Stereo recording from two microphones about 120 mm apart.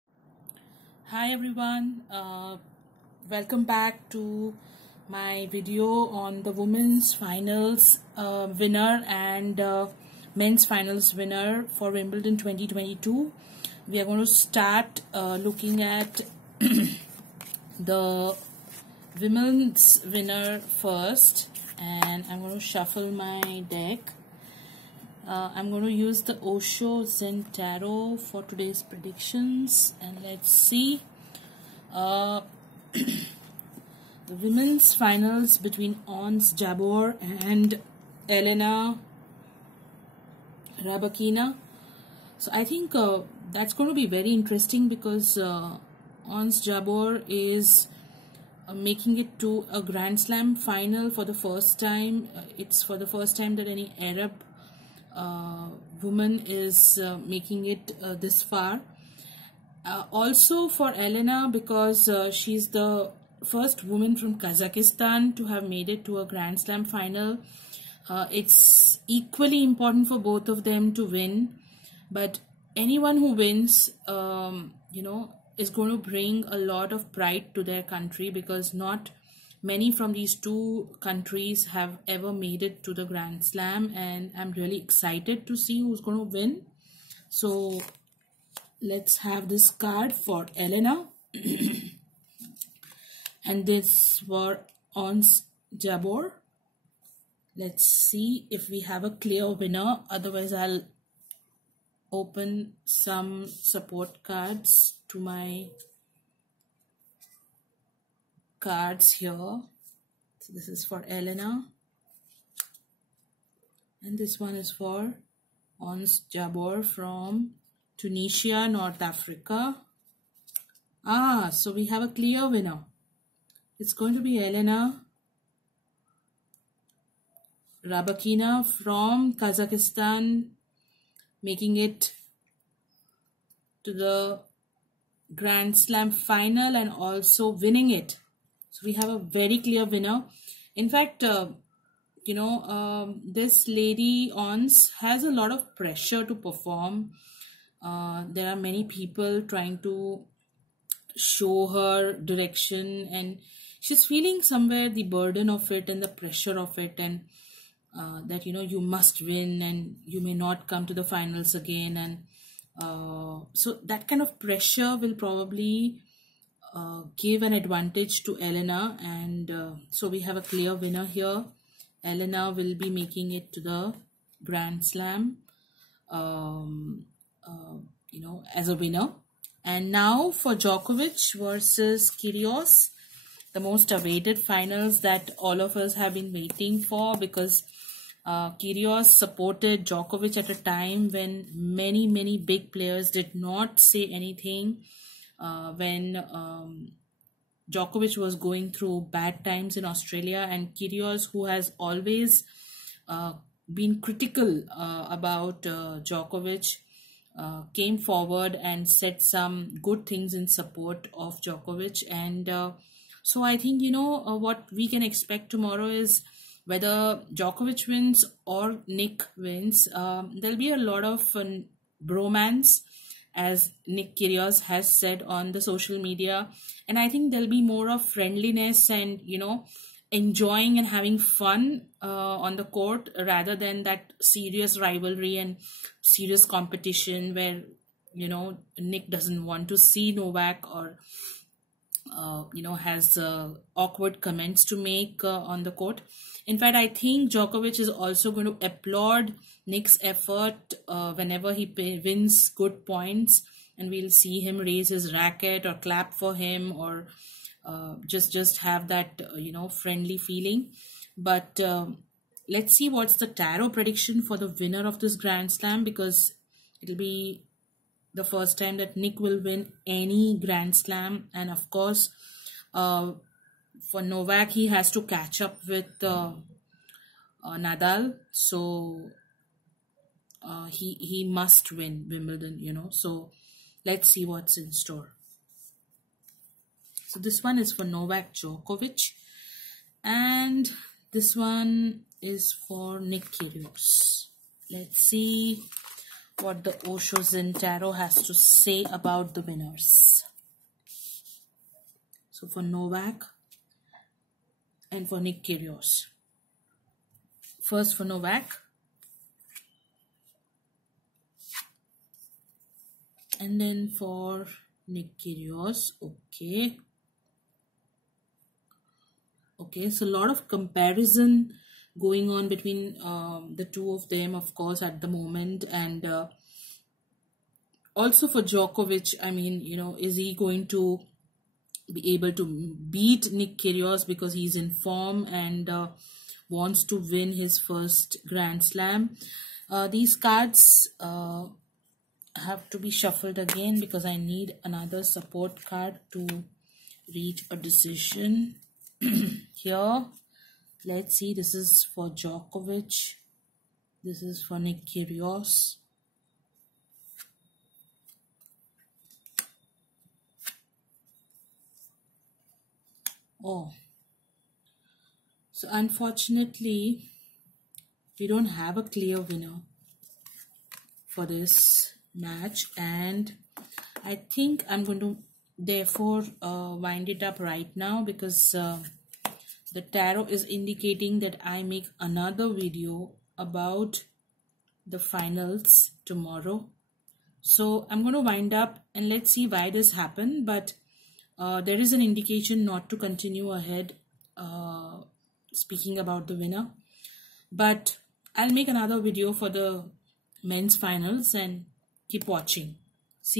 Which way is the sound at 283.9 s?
45° right (ahead or behind).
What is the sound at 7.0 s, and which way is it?
A woman's voice, 45° right (ahead or behind).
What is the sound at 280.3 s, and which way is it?
Speech, 50° right (ahead or behind).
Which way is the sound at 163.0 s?
45° right (ahead or behind).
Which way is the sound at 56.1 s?
50° right (ahead or behind).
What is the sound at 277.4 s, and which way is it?
Speech, 45° right (ahead or behind).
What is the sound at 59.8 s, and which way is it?
A woman's voice, 50° right (ahead or behind).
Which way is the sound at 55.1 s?
45° right (ahead or behind).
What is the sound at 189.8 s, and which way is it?
Speech, 45° right (ahead or behind).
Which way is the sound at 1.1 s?
45° right (ahead or behind).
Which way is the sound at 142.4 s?
55° right (ahead or behind).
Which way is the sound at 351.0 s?
50° right (ahead or behind).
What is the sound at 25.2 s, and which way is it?
A woman's voice, 55° right (ahead or behind).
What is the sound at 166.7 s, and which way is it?
Speech, 45° right (ahead or behind).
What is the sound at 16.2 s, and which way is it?
Throat clearing, 50° right (ahead or behind).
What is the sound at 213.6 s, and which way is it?
A woman's voice, 45° right (ahead or behind).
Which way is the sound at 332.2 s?
40° right (ahead or behind).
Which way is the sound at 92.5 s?
45° right (ahead or behind).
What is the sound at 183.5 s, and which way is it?
Speech, 50° right (ahead or behind).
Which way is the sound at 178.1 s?
50° right (ahead or behind).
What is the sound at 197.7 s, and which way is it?
Speech, 50° right (ahead or behind).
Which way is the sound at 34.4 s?
45° right (ahead or behind).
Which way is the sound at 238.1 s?
55° right (ahead or behind).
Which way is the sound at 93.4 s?
45° right (ahead or behind).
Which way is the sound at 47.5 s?
45° right (ahead or behind).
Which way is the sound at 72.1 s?
50° right (ahead or behind).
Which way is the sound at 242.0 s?
50° right (ahead or behind).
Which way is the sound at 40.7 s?
50° right (ahead or behind).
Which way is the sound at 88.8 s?
40° right (ahead or behind).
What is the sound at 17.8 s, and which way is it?
A woman's voice, 45° right (ahead or behind).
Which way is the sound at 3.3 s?
35° right (ahead or behind).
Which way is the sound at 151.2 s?
50° right (ahead or behind).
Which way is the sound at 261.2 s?
50° right (ahead or behind).